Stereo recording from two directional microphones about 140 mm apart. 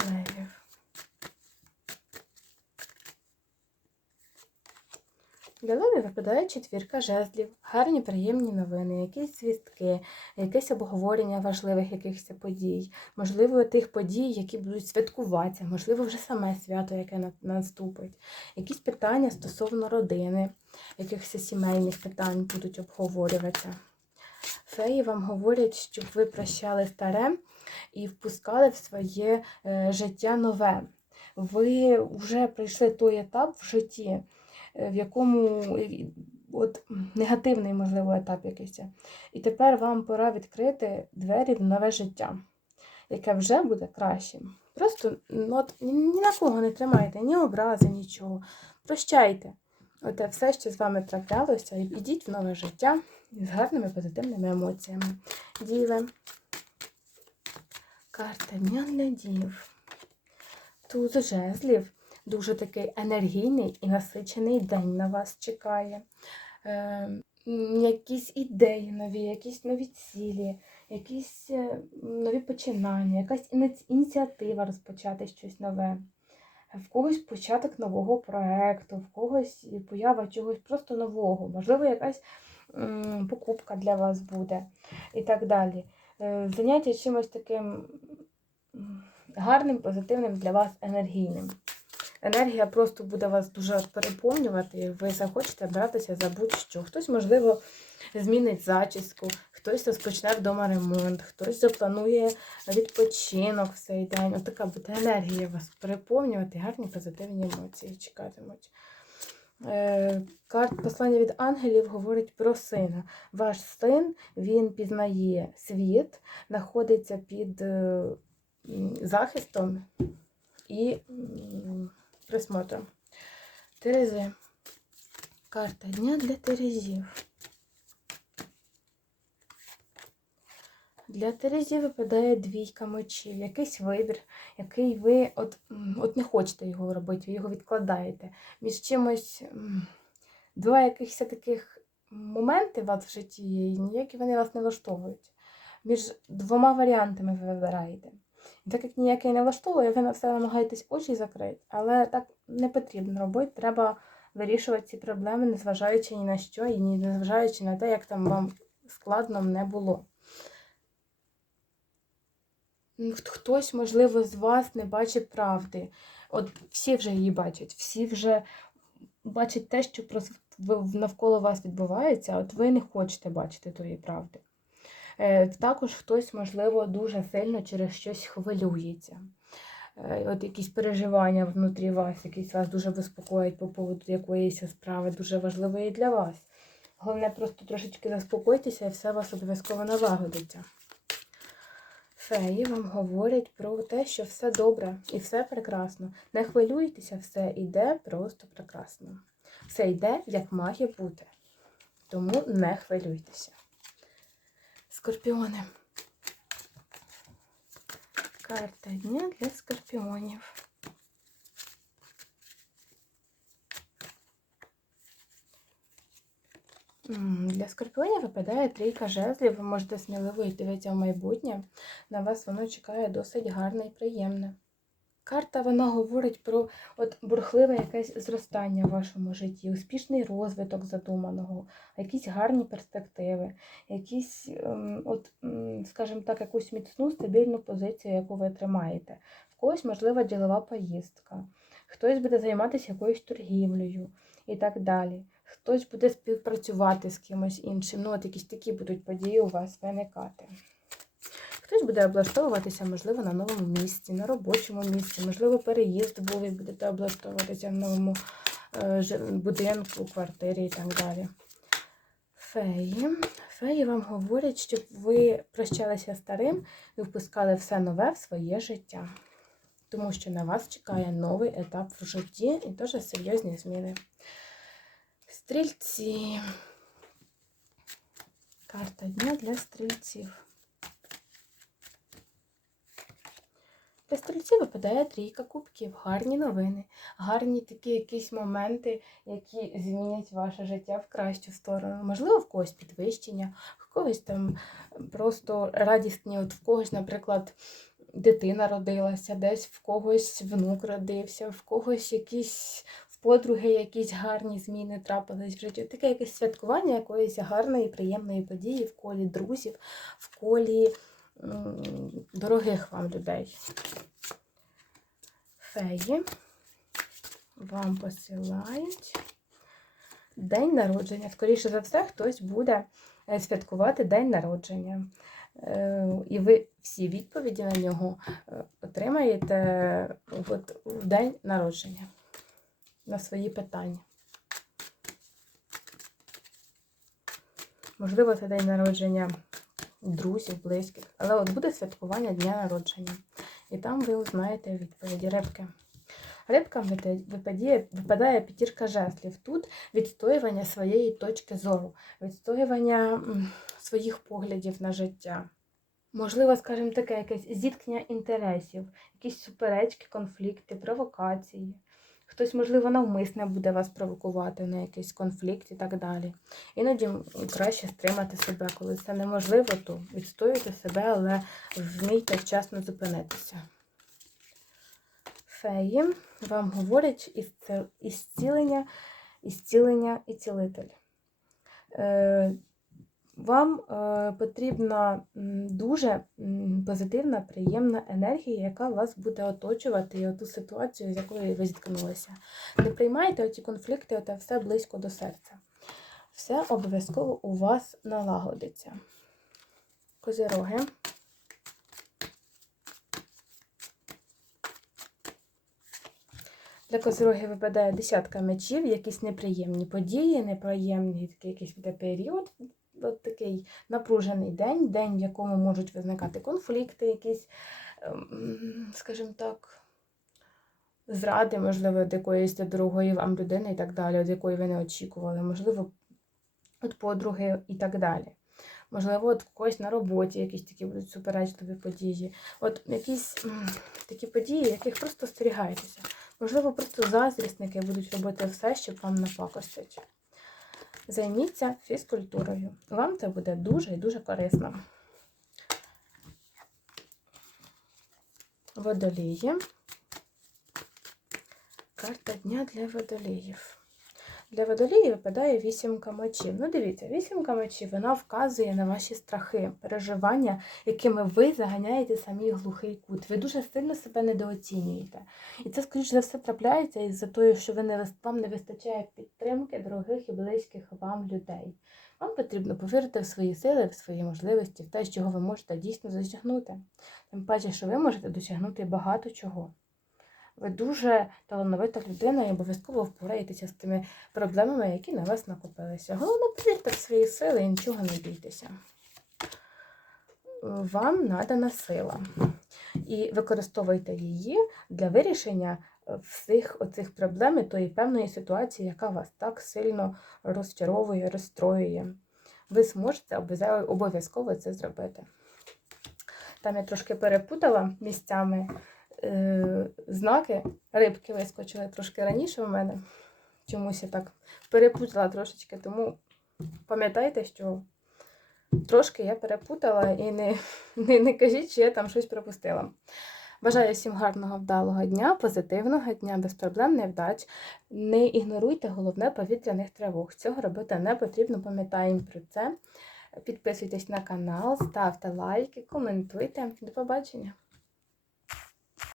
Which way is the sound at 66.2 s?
35° left (ahead or behind).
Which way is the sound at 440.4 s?
25° left (ahead or behind).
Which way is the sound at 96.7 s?
35° left (ahead or behind).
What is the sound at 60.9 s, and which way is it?
A woman's voice, 30° left (ahead or behind).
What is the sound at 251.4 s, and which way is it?
Speech, 10° left (ahead or behind).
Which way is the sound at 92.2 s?
15° left (ahead or behind).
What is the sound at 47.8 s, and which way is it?
A woman's voice, 25° left (ahead or behind).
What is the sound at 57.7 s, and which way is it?
Speech, 20° left (ahead or behind).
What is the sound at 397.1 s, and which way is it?
Speech, 35° left (ahead or behind).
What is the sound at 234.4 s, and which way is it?
Speech, 10° right (ahead or behind).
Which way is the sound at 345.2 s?
30° left (ahead or behind).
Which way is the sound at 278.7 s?
35° left (ahead or behind).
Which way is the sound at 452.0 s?
15° left (ahead or behind).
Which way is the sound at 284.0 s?
25° left (ahead or behind).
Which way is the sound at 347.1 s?
35° left (ahead or behind).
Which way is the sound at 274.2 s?
40° left (ahead or behind).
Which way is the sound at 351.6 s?
25° left (ahead or behind).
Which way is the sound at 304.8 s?
40° left (ahead or behind).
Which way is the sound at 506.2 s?
25° left (ahead or behind).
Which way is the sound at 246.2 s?
15° left (ahead or behind).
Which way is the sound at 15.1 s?
15° left (ahead or behind).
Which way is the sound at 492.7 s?
30° left (ahead or behind).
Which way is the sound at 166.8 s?
35° left (ahead or behind).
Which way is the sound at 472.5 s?
30° left (ahead or behind).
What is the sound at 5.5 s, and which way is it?
Speech, 20° left (ahead or behind).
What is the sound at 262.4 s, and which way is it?
Speech, 20° left (ahead or behind).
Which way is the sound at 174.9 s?
40° left (ahead or behind).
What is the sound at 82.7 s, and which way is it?
Speech, 15° left (ahead or behind).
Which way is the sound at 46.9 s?
25° left (ahead or behind).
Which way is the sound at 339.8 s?
10° left (ahead or behind).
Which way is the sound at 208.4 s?
15° left (ahead or behind).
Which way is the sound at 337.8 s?
15° left (ahead or behind).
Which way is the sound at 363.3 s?
15° left (ahead or behind).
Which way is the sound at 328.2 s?
25° left (ahead or behind).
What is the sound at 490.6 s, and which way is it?
Speech, 20° left (ahead or behind).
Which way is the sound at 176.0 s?
15° left (ahead or behind).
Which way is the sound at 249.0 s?
5° right (ahead or behind).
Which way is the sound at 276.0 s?
35° left (ahead or behind).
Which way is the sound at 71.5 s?
25° right (ahead or behind).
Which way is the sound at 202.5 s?
25° left (ahead or behind).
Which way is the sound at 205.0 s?
30° left (ahead or behind).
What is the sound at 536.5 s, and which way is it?
Speech, 25° left (ahead or behind).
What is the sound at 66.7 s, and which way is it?
Speech, 45° left (ahead or behind).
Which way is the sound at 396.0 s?
30° left (ahead or behind).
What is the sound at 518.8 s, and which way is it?
Speech, 25° left (ahead or behind).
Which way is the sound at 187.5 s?
10° left (ahead or behind).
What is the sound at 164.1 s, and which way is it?
Speech, 30° left (ahead or behind).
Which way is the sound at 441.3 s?
30° left (ahead or behind).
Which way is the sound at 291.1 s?
15° left (ahead or behind).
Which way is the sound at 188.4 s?
30° left (ahead or behind).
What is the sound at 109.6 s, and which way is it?
Speech, 25° left (ahead or behind).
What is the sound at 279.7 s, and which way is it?
Speech, 30° left (ahead or behind).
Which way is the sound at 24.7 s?
20° left (ahead or behind).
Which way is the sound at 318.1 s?
15° left (ahead or behind).